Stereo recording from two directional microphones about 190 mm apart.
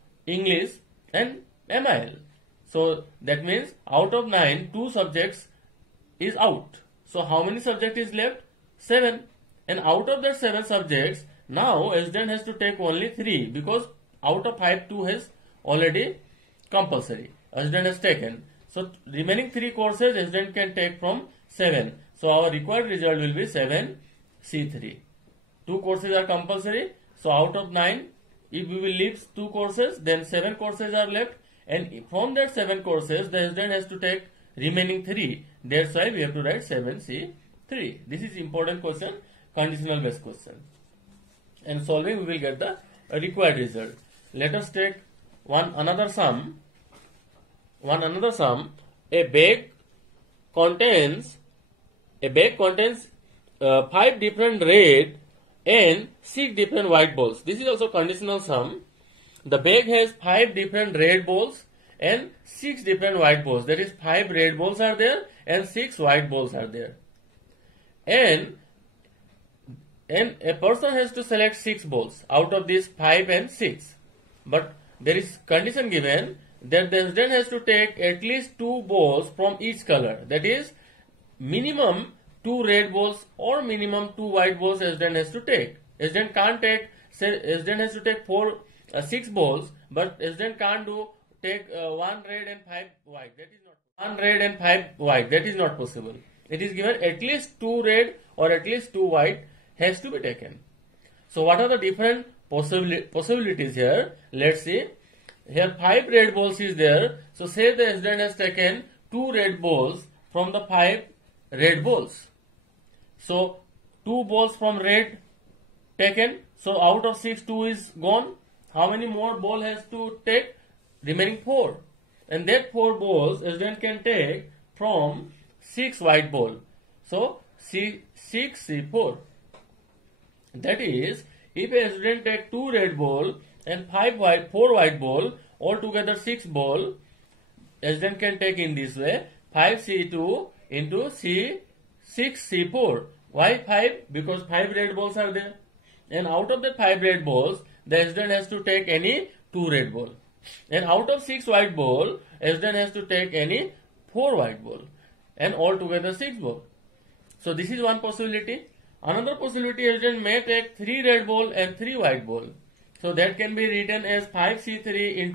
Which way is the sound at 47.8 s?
45° right (ahead or behind).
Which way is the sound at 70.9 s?
45° right (ahead or behind).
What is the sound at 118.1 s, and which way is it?
Speech, 45° right (ahead or behind).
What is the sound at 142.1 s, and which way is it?
Speech, 45° right (ahead or behind).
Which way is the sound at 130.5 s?
45° right (ahead or behind).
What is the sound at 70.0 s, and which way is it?
Speech, 45° right (ahead or behind).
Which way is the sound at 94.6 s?
45° right (ahead or behind).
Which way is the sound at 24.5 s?
45° right (ahead or behind).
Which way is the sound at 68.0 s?
50° right (ahead or behind).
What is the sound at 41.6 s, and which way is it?
Speech, 45° right (ahead or behind).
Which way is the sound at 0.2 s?
45° right (ahead or behind).